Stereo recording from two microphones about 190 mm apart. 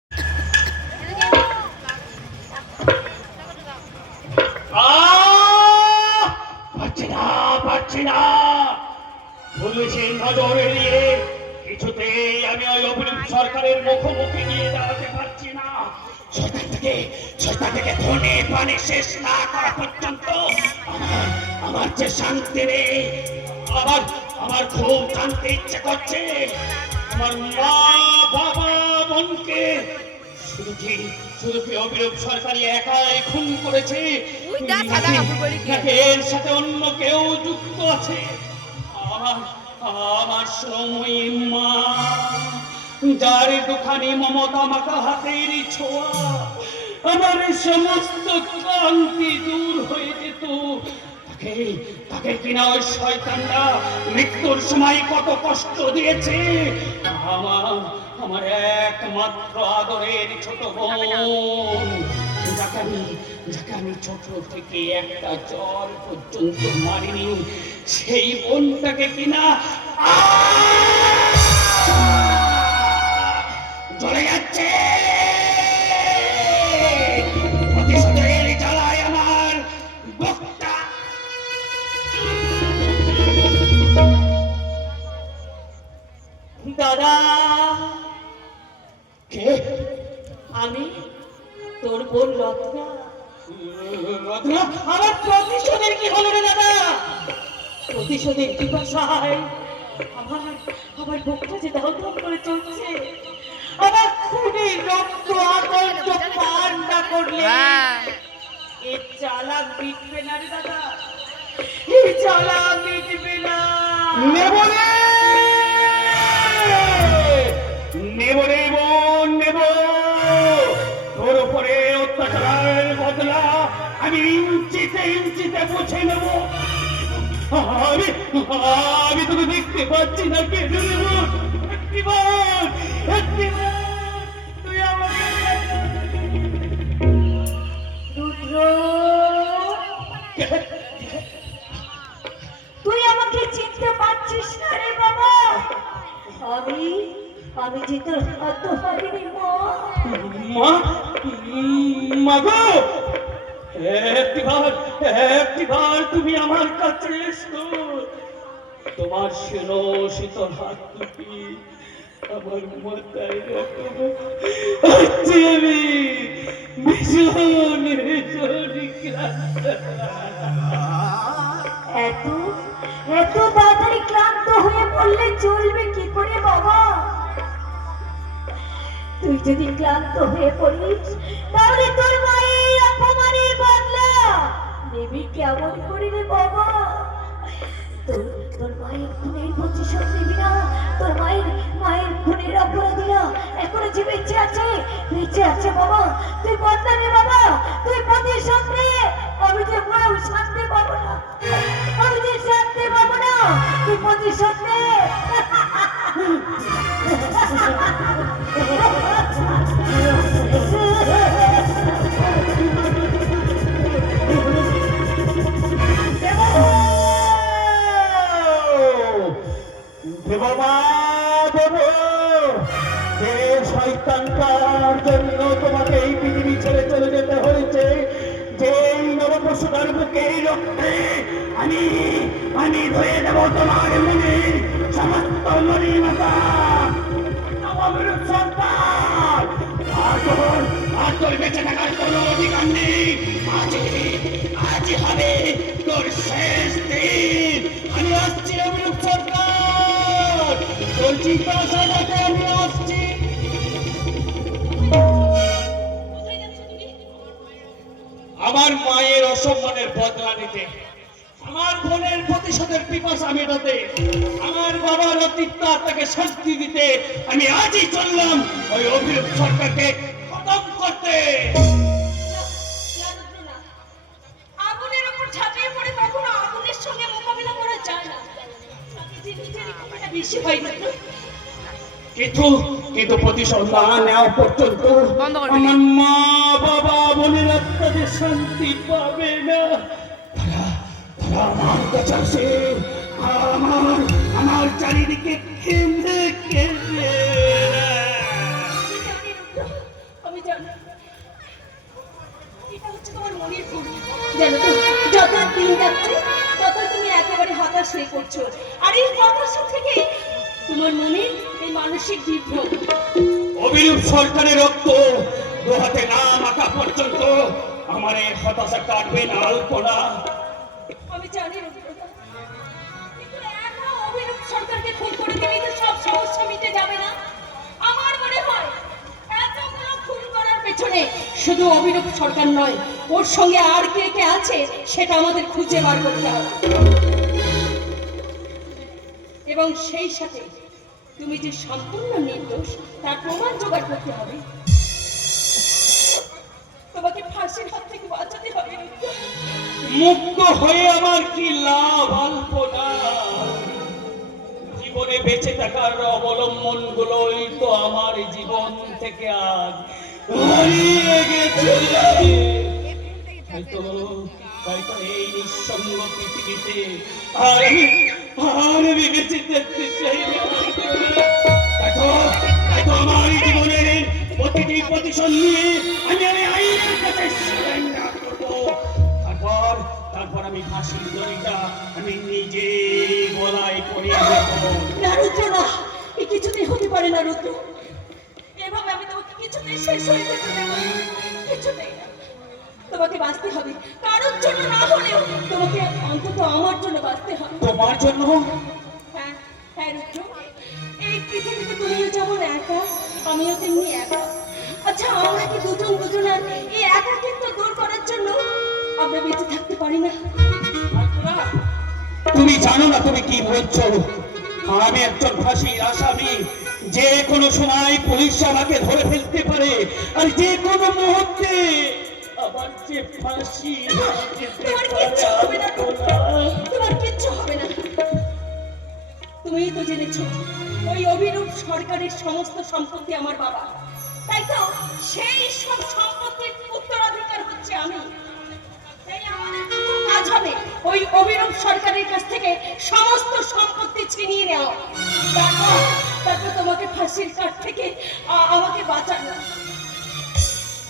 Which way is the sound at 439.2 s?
65° left (ahead or behind).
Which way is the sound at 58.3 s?
65° left (ahead or behind).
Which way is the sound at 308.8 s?
65° left (ahead or behind).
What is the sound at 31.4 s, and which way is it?
Speech, 65° left (ahead or behind).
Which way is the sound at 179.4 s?
80° left.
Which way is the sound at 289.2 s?
75° left (ahead or behind).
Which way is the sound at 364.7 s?
65° left (ahead or behind).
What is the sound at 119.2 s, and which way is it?
Music, 70° left (ahead or behind).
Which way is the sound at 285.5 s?
75° left (ahead or behind).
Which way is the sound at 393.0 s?
65° left (ahead or behind).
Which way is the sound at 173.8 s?
80° left.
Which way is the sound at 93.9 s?
65° left (ahead or behind).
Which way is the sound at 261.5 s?
65° left (ahead or behind).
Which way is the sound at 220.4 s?
90° left.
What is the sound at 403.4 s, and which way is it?
Music, 65° left (ahead or behind).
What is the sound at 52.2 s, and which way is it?
Speech, 70° left (ahead or behind).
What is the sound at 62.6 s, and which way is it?
Speech, 70° left (ahead or behind).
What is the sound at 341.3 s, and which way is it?
A woman's voice, 65° left (ahead or behind).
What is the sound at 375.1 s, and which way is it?
Music, 65° left (ahead or behind).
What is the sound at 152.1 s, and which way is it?
Speech, 80° left.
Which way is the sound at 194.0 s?
85° left.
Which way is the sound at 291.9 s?
60° left (ahead or behind).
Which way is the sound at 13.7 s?
25° left (ahead or behind).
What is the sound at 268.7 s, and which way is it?
Music, 70° left (ahead or behind).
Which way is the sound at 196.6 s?
90° left.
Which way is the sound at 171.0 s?
45° left (ahead or behind).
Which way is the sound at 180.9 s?
85° left.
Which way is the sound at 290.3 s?
65° left (ahead or behind).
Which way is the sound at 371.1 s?
65° left (ahead or behind).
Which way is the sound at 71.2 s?
65° left (ahead or behind).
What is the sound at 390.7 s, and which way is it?
Speech, 65° left (ahead or behind).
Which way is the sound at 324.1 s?
65° left (ahead or behind).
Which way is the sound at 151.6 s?
80° left.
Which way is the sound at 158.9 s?
80° left.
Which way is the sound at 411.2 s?
65° left (ahead or behind).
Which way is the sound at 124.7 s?
40° right (ahead or behind).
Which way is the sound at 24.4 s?
65° left (ahead or behind).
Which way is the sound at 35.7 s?
65° left (ahead or behind).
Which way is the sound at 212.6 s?
90° left.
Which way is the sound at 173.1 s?
80° left.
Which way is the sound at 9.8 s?
50° left (ahead or behind).